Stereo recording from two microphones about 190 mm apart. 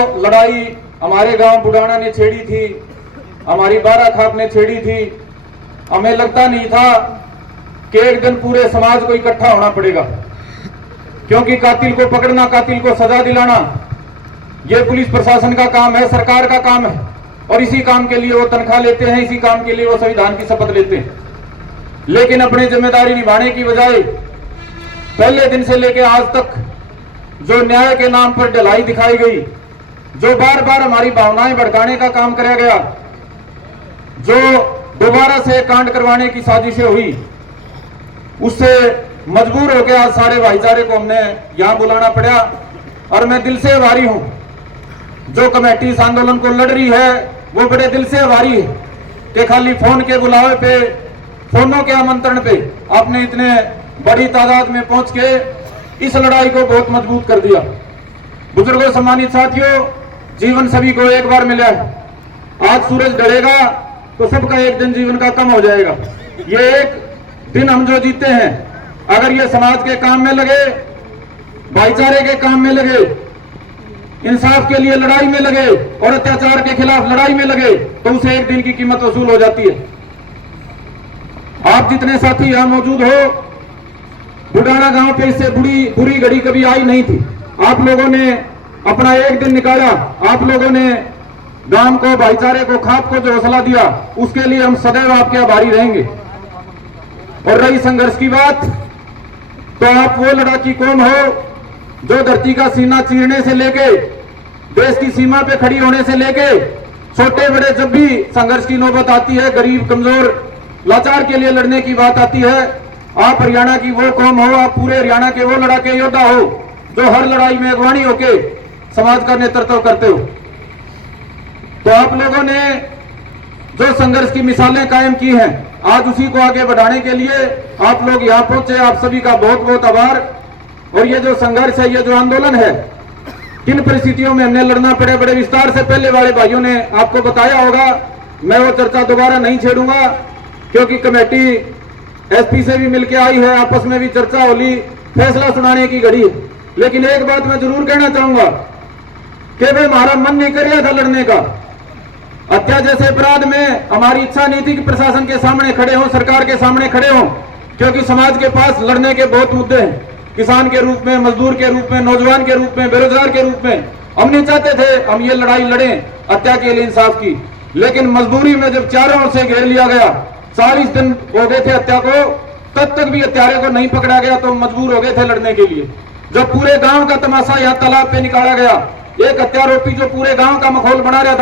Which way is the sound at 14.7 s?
50° right (ahead or behind).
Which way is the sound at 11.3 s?
55° right (ahead or behind).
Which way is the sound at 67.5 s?
60° right (ahead or behind).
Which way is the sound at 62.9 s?
60° right (ahead or behind).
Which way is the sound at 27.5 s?
55° right (ahead or behind).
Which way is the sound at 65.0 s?
55° right (ahead or behind).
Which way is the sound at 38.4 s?
55° right (ahead or behind).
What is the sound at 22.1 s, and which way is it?
A man's voice, 60° right (ahead or behind).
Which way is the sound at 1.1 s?
55° right (ahead or behind).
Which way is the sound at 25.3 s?
55° right (ahead or behind).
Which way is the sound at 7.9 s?
50° right (ahead or behind).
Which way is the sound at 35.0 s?
55° right (ahead or behind).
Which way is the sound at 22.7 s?
55° right (ahead or behind).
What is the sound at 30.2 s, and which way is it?
A man's voice, 55° right (ahead or behind).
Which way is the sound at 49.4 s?
60° right (ahead or behind).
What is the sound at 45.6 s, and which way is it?
A man's voice, 60° right (ahead or behind).